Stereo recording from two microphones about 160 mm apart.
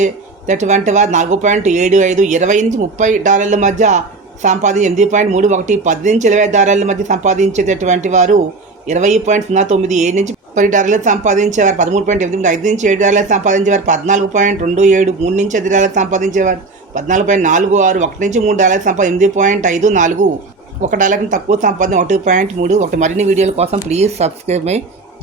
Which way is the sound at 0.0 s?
50° right (ahead or behind).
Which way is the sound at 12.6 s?
50° right (ahead or behind).